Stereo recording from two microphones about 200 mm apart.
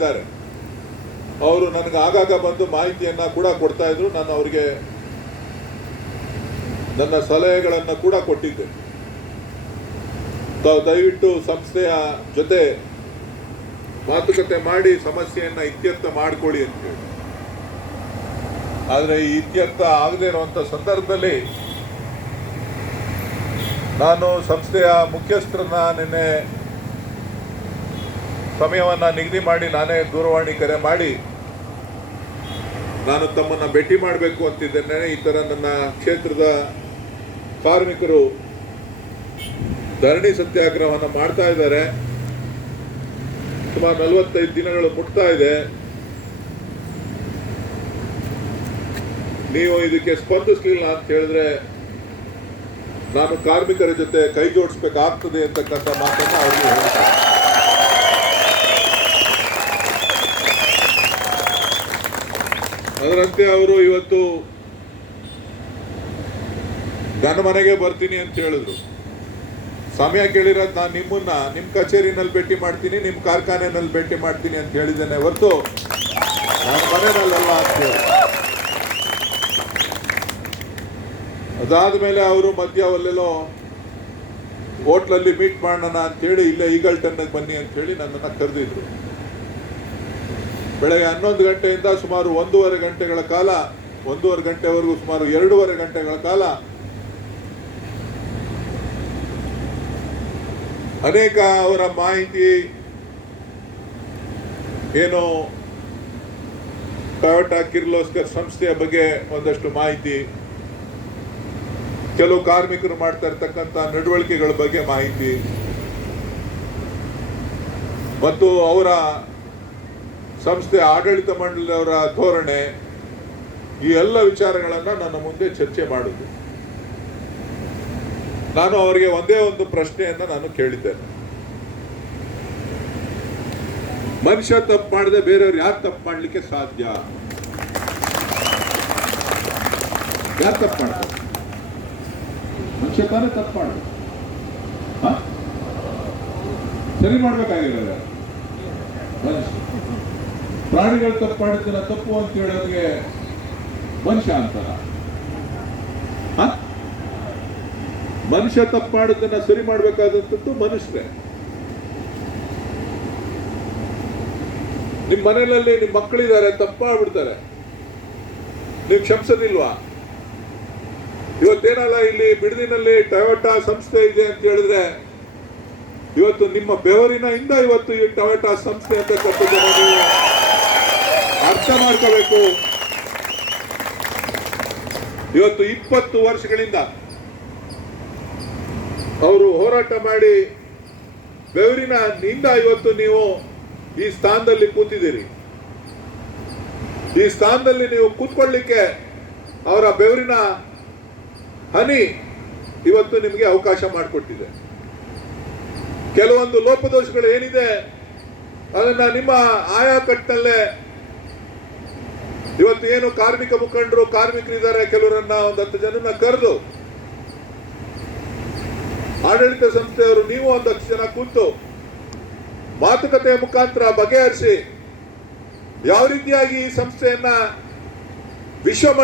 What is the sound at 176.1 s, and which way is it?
A man's voice, 40° left (ahead or behind).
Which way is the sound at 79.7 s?
55° left (ahead or behind).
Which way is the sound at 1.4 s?
40° left (ahead or behind).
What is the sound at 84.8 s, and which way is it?
A man's voice, 35° left (ahead or behind).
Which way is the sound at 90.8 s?
35° left (ahead or behind).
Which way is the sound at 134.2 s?
55° left (ahead or behind).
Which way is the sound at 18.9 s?
30° left (ahead or behind).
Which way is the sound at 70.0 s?
35° left (ahead or behind).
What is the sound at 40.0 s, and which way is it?
A man's voice, 50° left (ahead or behind).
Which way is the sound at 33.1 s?
55° left (ahead or behind).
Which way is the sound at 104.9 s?
40° left (ahead or behind).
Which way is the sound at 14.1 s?
55° left (ahead or behind).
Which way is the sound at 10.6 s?
40° left (ahead or behind).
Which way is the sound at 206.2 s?
40° left (ahead or behind).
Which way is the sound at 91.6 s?
35° left (ahead or behind).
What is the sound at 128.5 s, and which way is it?
A man's voice, 35° left (ahead or behind).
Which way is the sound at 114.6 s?
35° left (ahead or behind).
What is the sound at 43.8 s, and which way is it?
A man's voice, 45° left (ahead or behind).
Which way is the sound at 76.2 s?
50° left (ahead or behind).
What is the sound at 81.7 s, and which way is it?
A man's voice, 35° left (ahead or behind).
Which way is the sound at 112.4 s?
35° left (ahead or behind).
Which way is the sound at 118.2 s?
30° left (ahead or behind).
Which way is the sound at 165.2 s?
55° left (ahead or behind).